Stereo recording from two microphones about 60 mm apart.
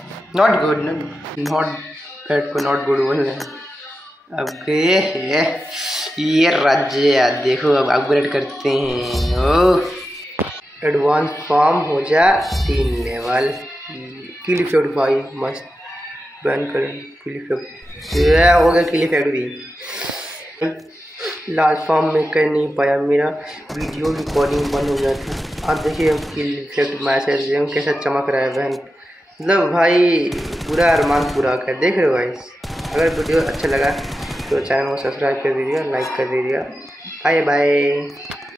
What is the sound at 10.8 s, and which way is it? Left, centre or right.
Speech, right.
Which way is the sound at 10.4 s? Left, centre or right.
Right.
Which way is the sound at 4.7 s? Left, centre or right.
Centre.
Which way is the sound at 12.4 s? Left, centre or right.
Centre.